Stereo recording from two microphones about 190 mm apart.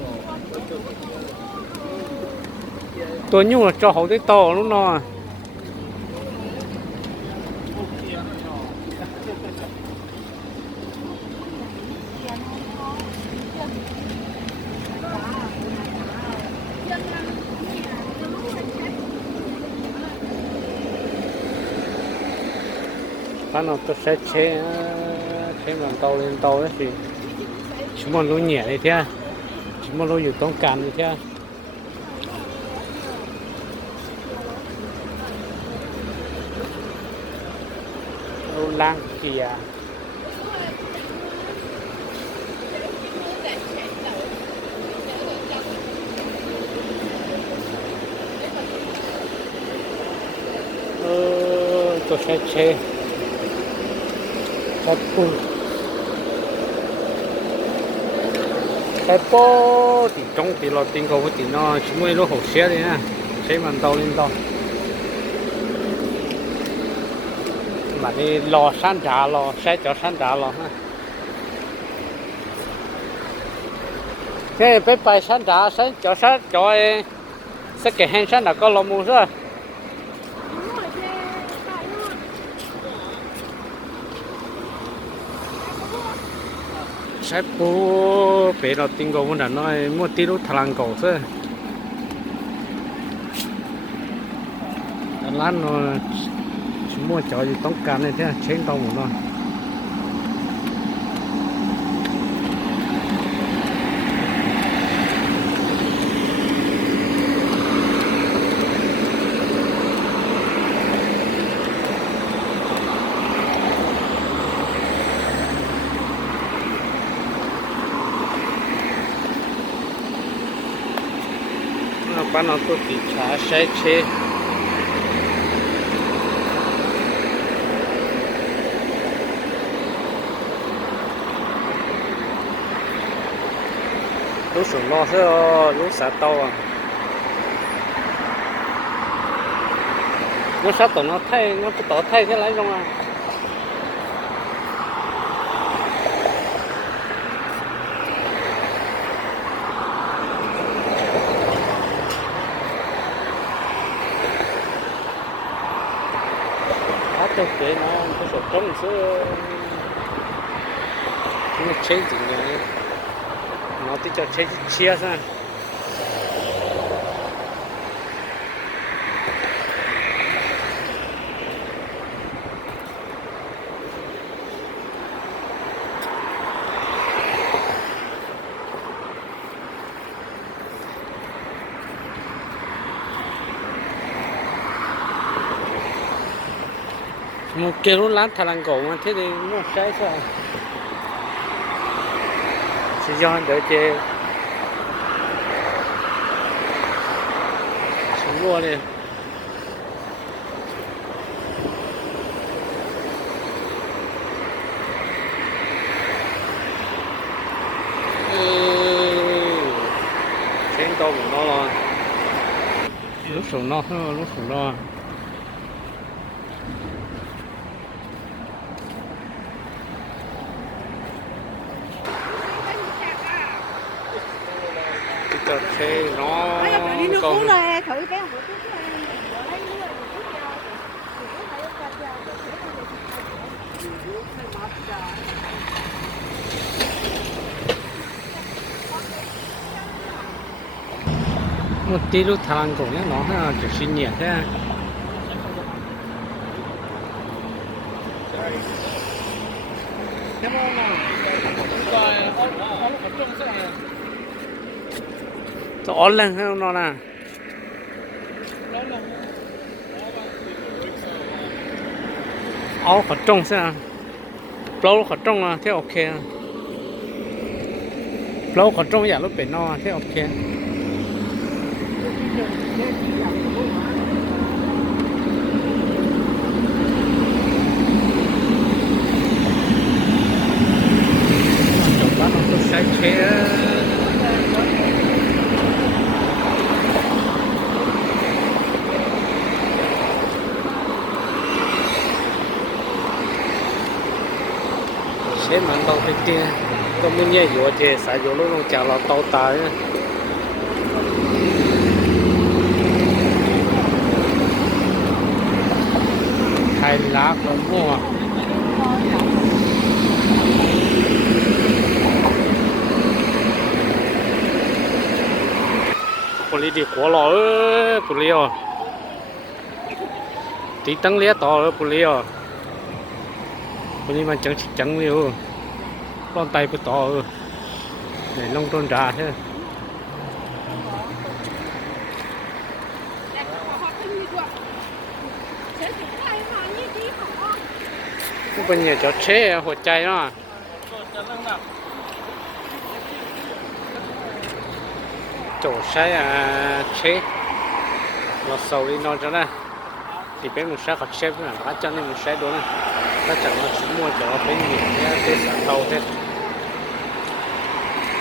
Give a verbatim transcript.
ตัวnhung là trò hậu tới to lúc nó bắt đầu tôi sẽ chế chế bằng tàu lên tàu đấy thì chúng mình lúa nhẹ này thế chúng mình lúaอยู่ตรงกลางnày thế lúa lang kìa ờ tôi sẽ chế cái bù cái bó thì trong thì là tiền cầu thì nó chúng mới nó hậu xe đấy nha xe mình tàu lên tàu mà đi lò san trả lò xe cho san trả lò ha cái bé bay san trả xe cho san cho xe cái hàng san là có lò mua rồi sai bố bé nó tin cầu vẫn nói mua tí lúc thằng cầu thôi, lát nó chỉ mua chợ gì tống can này thế chén tàu một nó, bắt nó tôi chỉ trả xe chế lúc sửa lo thế lúc xả tàu à lúc xả tàu nó thay nó cứ tỏ thay cái lấy không à thực tế nó có số trong số nó chế gì này nó tí cho chế chia ra một kia nó lát thà lăng cổ mà thế thì nó sai sao chỉ do đỡ chê xuống luôn đi xem to cũng to rồi lúc xuống no lúc xuống no cái xe nó con này thử cái một chút một tí lúc thằng cổ nhá nó ha kiểu sinh nhiệt thế rõ lên không nó nè áo khẩn trông xem lâu khẩn trông à thế ok lâu khẩn trông giả lúc biển no thế ok sai chế chế mặn tàu cái kia có muốn nhảy vô chế xài vô lúc nó chả là tàu tái hay lá của mua của lý đi khó lo của lý à tí tăng lía to của lý à của lý mà chẳng chẳng nhiều con tay của to để nông trôn trà thế bây giờ cho chếหัวใจเนาะchỗ sai à chế là sầu đi nó cho nè thì bé một sai khó chế là bắt cho nên một sai đó nè nó chẳng nó mua cho bé nhiều cái cái sản tàu thế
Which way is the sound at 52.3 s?
5° right (ahead or behind).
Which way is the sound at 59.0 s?
15° right (ahead or behind).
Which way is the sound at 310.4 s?
30° right (ahead or behind).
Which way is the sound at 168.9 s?
65° left (ahead or behind).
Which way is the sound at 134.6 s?
20° left (ahead or behind).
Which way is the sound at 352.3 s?
35° left (ahead or behind).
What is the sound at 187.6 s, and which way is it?
Speech, 30° left (ahead or behind).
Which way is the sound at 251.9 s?
70° left (ahead or behind).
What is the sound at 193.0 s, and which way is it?
Speech, 15° left (ahead or behind).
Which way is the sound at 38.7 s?
15° right (ahead or behind).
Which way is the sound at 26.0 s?
25° right (ahead or behind).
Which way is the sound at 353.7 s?
35° left (ahead or behind).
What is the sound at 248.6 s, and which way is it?
Vehicle, 45° left (ahead or behind).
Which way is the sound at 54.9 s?
25° right (ahead or behind).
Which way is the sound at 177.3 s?
60° left (ahead or behind).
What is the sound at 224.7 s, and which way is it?
Vehicle, 65° left (ahead or behind).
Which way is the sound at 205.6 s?
60° left (ahead or behind).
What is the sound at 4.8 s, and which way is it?
Speech, 15° left (ahead or behind).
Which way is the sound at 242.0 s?
Centre (ahead or behind).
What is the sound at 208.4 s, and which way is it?
Vehicle, 25° left (ahead or behind).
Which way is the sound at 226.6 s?
55° right (ahead or behind).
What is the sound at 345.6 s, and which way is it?
Speech, centre (ahead or behind).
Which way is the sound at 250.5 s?
50° left (ahead or behind).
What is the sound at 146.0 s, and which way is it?
Waves, 60° left (ahead or behind).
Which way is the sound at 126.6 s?
60° right (ahead or behind).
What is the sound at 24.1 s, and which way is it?
Speech, 15° right (ahead or behind).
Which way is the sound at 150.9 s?
60° left (ahead or behind).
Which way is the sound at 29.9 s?
15° right (ahead or behind).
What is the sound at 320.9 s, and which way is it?
Speech, centre (ahead or behind).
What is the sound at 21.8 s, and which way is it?
Vehicle, 60° right (ahead or behind).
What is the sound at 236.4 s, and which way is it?
Vehicle, 60° left (ahead or behind).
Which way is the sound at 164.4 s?
15° left (ahead or behind).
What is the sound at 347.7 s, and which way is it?
Waves, 55° left (ahead or behind).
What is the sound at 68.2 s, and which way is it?
Speech, 5° right (ahead or behind).